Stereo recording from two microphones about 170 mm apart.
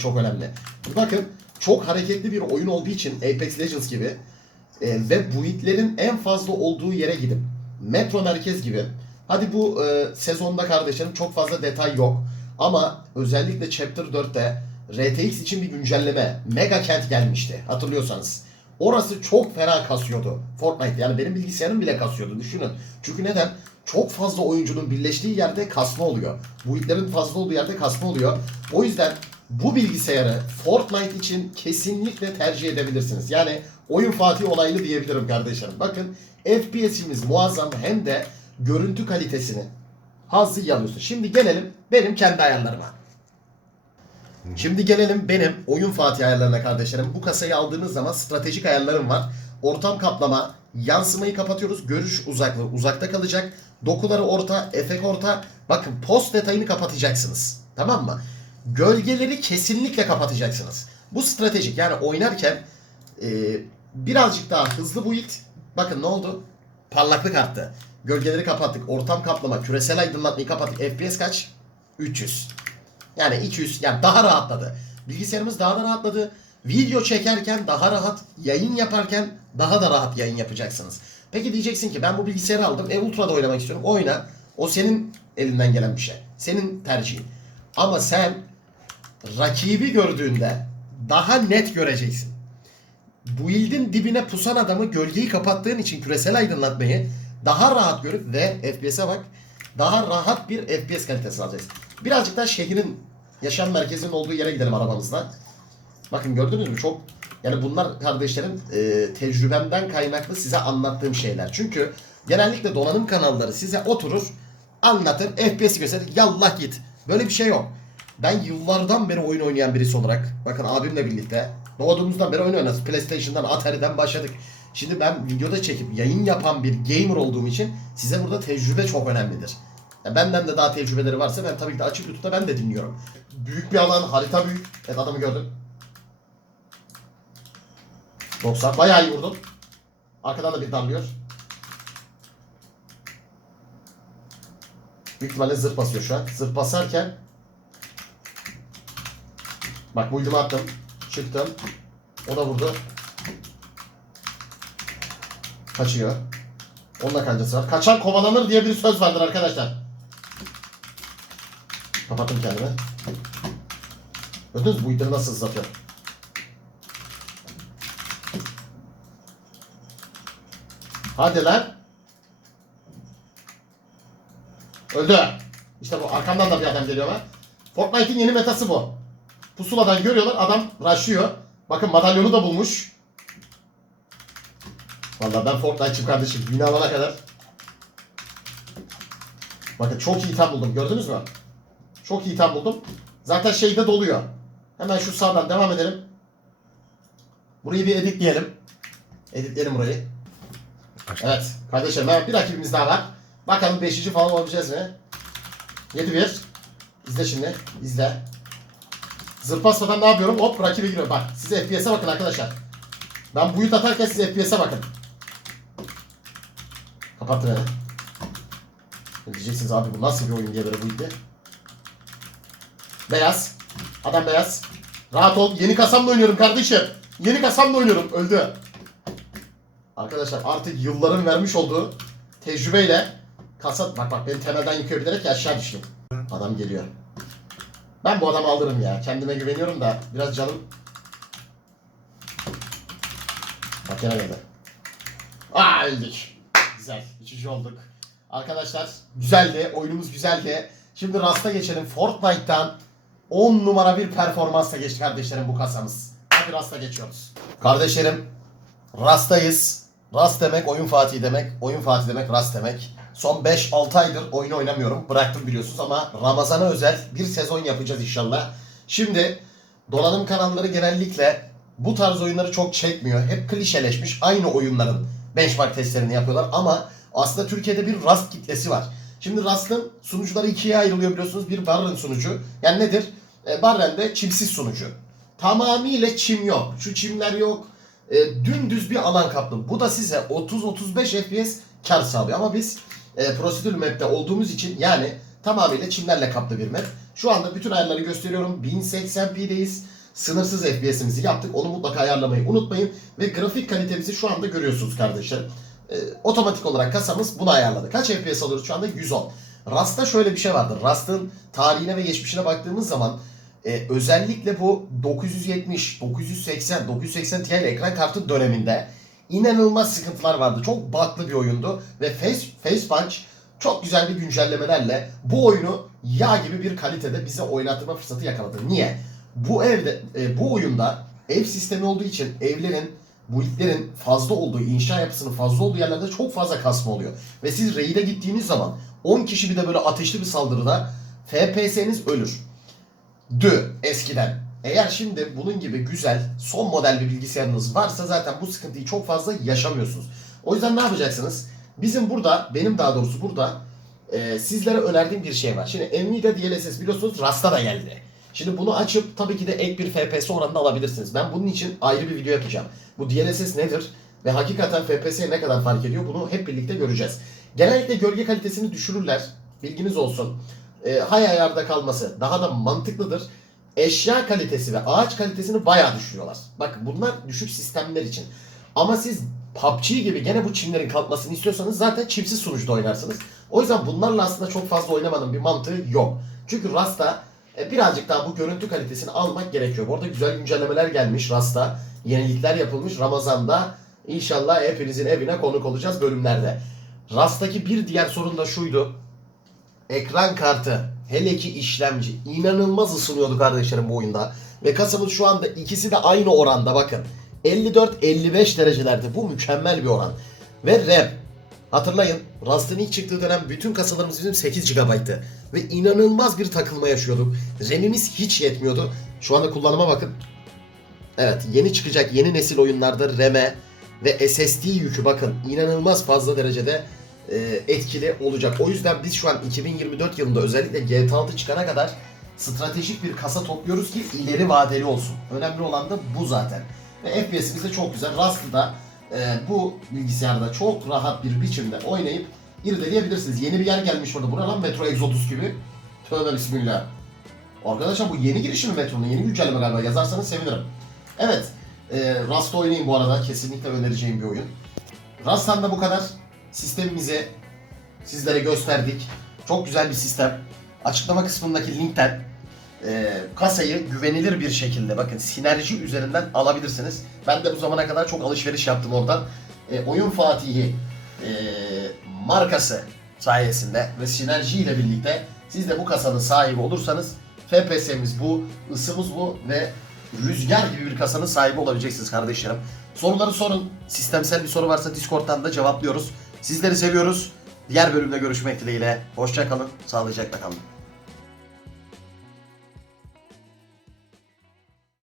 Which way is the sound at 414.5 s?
85° left.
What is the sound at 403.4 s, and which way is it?
Speech, 15° left (ahead or behind).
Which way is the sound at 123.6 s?
50° left (ahead or behind).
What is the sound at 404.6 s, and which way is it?
A man's voice, 50° left (ahead or behind).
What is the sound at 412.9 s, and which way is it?
Speech, 65° left (ahead or behind).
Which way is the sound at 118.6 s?
55° left (ahead or behind).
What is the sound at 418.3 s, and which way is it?
Speech, 60° left (ahead or behind).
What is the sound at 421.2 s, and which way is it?
Speech, 55° left (ahead or behind).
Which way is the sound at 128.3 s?
40° left (ahead or behind).